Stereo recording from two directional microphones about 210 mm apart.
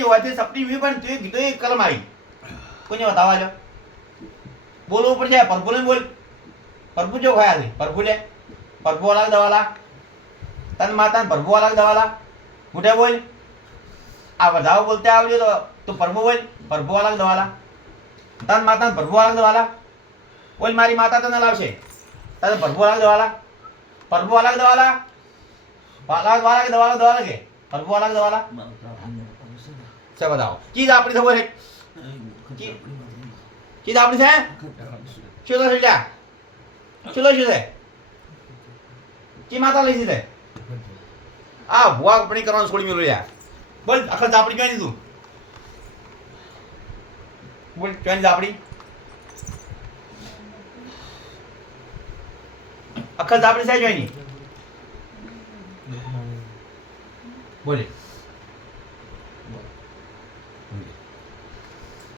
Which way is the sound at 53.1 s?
Centre (ahead or behind).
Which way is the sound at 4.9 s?
20° right (ahead or behind).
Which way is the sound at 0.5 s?
15° right (ahead or behind).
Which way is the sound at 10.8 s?
20° right (ahead or behind).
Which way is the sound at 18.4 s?
10° right (ahead or behind).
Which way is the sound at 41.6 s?
20° right (ahead or behind).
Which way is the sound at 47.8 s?
30° right (ahead or behind).